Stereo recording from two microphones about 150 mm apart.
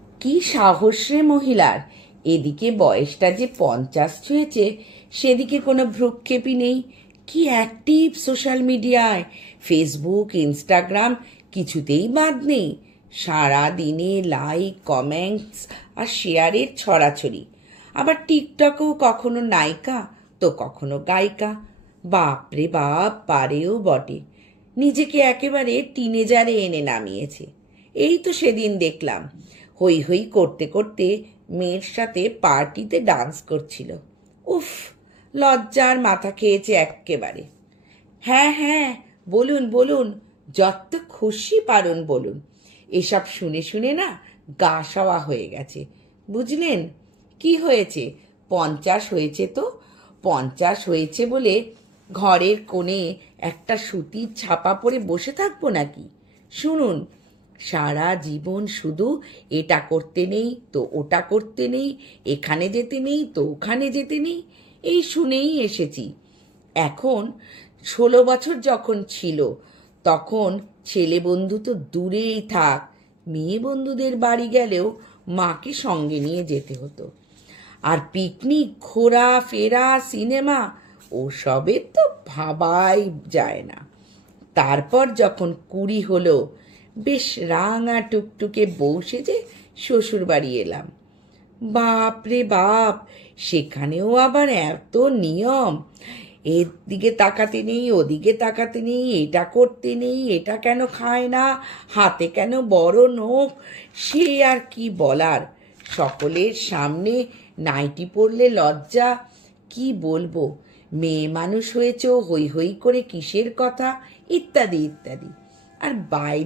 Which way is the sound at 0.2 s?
35° right (ahead or behind).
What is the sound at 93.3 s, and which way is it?
Speech, 40° right (ahead or behind).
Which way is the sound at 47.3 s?
40° right (ahead or behind).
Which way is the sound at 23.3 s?
40° right (ahead or behind).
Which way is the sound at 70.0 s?
35° right (ahead or behind).